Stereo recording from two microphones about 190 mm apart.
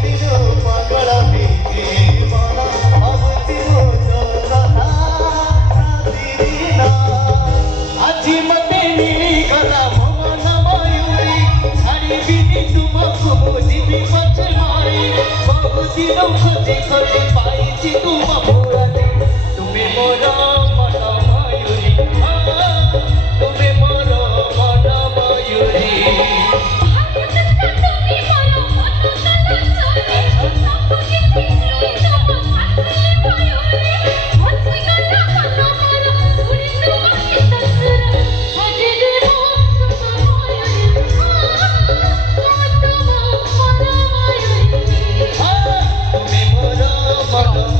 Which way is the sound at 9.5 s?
35° right (ahead or behind).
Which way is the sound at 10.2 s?
40° right (ahead or behind).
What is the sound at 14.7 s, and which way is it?
Music, 35° right (ahead or behind).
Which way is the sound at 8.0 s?
40° right (ahead or behind).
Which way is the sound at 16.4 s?
35° right (ahead or behind).